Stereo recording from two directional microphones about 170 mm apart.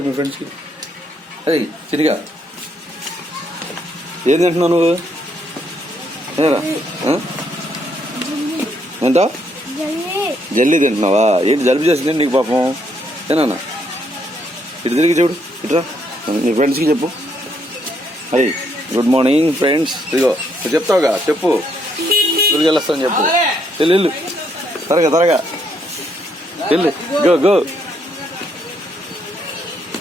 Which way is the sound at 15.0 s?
40° right (ahead or behind).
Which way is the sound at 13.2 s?
35° right (ahead or behind).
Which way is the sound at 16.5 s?
45° right (ahead or behind).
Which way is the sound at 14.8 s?
35° right (ahead or behind).